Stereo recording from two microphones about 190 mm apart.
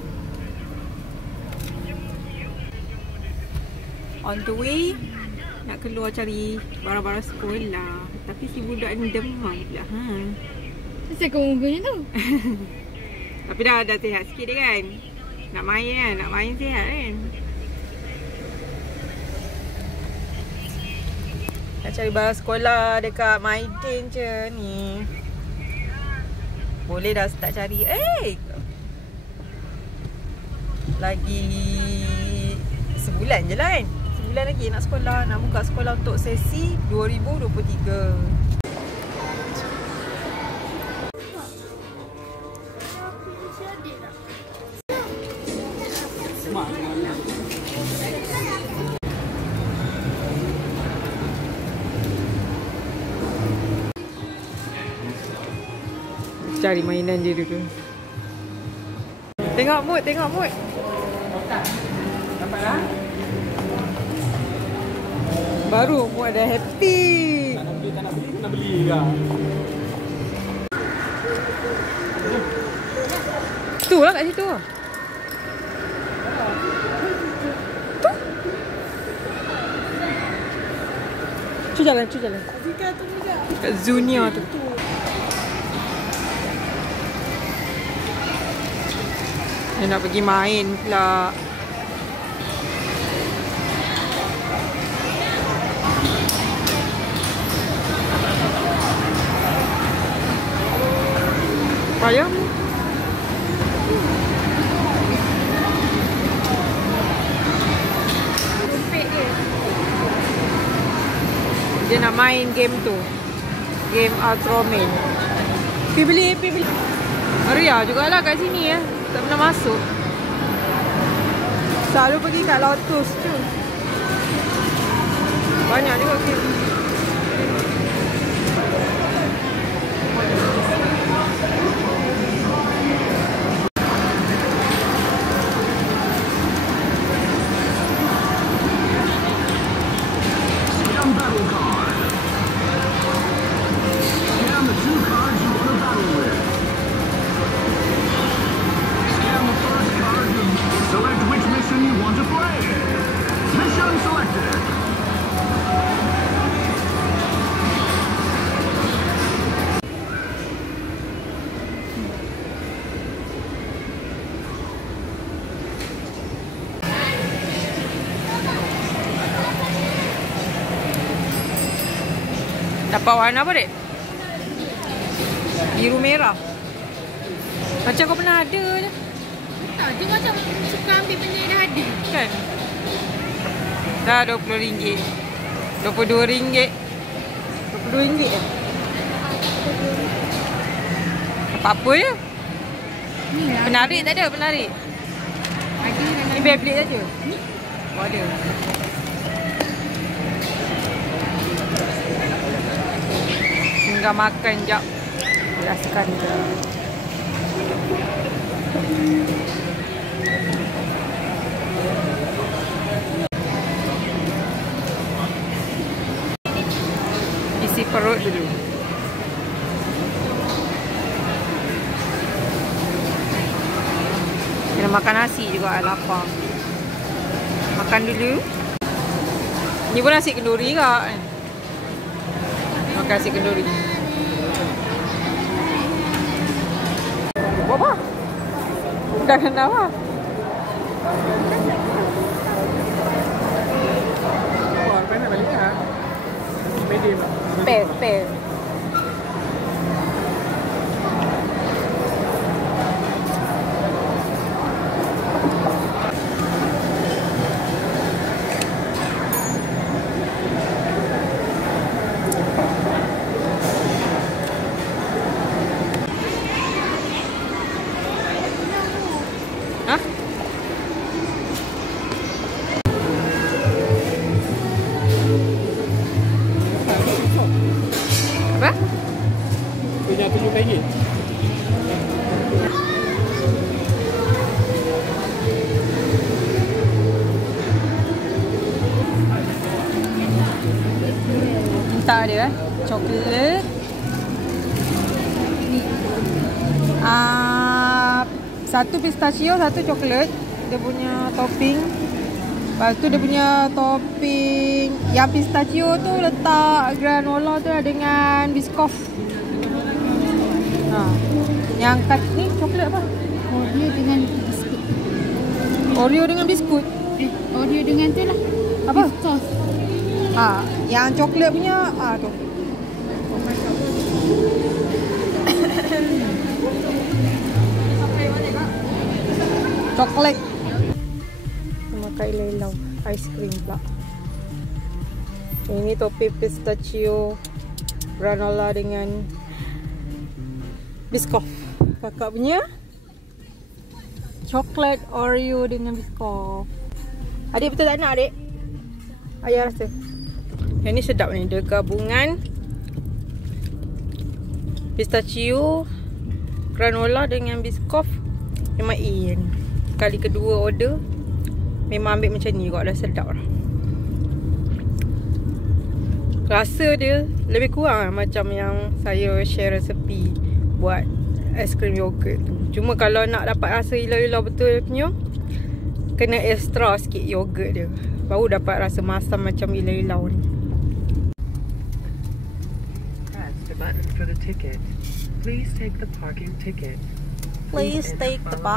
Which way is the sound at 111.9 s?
5° right (ahead or behind).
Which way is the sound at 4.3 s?
25° left (ahead or behind).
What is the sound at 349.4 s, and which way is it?
Speech, 20° right (ahead or behind).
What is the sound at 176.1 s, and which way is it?
Speech, 40° left (ahead or behind).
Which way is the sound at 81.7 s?
25° left (ahead or behind).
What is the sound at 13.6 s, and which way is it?
Speech, 35° left (ahead or behind).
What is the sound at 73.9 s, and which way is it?
Speech, 5° right (ahead or behind).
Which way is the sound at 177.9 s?
30° left (ahead or behind).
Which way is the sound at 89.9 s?
Centre (ahead or behind).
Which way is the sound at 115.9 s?
20° right (ahead or behind).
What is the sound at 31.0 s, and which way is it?
Vehicle, 5° left (ahead or behind).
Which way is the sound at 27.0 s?
5° left (ahead or behind).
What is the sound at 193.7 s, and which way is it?
Speech, centre (ahead or behind).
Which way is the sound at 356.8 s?
5° left (ahead or behind).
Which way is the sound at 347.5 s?
30° right (ahead or behind).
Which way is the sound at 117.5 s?
5° right (ahead or behind).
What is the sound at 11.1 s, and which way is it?
A woman's voice, 40° right (ahead or behind).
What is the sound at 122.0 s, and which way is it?
Speech, 15° right (ahead or behind).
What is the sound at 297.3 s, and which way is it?
Music, 10° right (ahead or behind).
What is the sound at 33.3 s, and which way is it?
Speech, centre (ahead or behind).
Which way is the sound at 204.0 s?
5° right (ahead or behind).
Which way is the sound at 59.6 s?
10° left (ahead or behind).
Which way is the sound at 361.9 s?
5° left (ahead or behind).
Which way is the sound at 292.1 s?
5° right (ahead or behind).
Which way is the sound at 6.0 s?
30° left (ahead or behind).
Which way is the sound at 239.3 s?
5° left (ahead or behind).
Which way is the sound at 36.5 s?
5° left (ahead or behind).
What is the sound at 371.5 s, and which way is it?
Speech, 5° left (ahead or behind).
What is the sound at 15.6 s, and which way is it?
Speech, 35° left (ahead or behind).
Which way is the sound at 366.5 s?
5° left (ahead or behind).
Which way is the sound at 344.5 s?
25° right (ahead or behind).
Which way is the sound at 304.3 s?
50° right (ahead or behind).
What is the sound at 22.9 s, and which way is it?
Speech, 5° left (ahead or behind).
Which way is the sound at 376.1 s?
5° left (ahead or behind).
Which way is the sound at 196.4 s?
10° right (ahead or behind).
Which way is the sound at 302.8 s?
15° right (ahead or behind).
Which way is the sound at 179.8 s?
60° right (ahead or behind).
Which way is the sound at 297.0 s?
10° right (ahead or behind).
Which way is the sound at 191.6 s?
Centre (ahead or behind).